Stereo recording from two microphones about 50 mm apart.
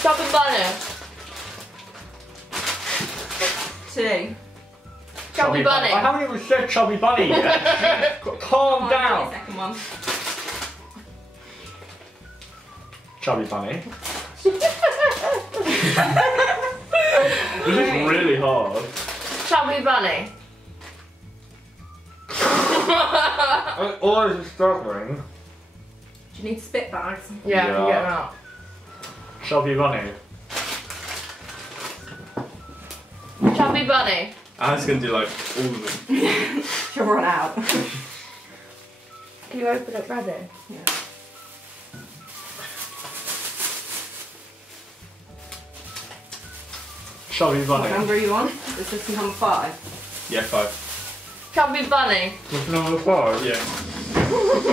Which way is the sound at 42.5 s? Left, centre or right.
Centre.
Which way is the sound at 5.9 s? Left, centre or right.
Centre.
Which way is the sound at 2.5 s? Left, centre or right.
Centre.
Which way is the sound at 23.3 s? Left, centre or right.
Centre.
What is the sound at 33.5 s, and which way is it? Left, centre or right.
Speech, centre.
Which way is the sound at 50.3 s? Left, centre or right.
Centre.